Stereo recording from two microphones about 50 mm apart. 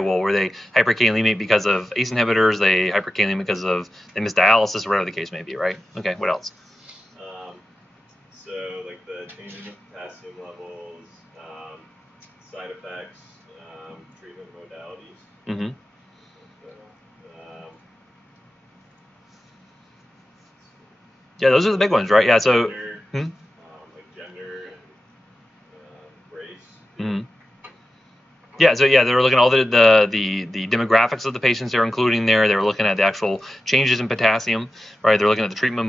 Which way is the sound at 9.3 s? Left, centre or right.
Right.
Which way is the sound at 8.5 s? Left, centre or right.
Centre.